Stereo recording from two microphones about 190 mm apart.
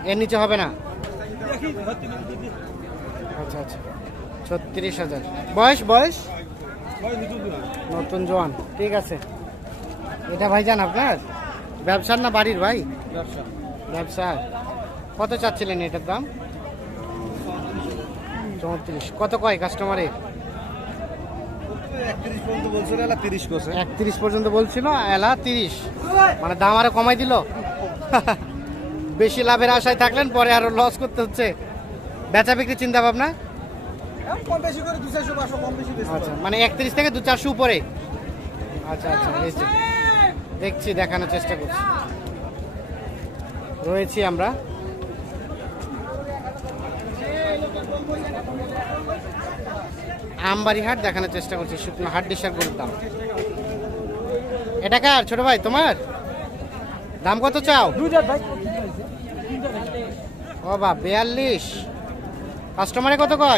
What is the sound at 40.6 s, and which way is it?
Speech, centre (ahead or behind).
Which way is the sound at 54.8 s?
Centre (ahead or behind).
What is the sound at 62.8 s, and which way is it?
A man's voice, 5° right (ahead or behind).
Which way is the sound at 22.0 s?
45° right (ahead or behind).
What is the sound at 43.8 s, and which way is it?
A man's voice, 10° right (ahead or behind).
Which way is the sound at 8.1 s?
5° right (ahead or behind).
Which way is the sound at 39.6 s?
60° left (ahead or behind).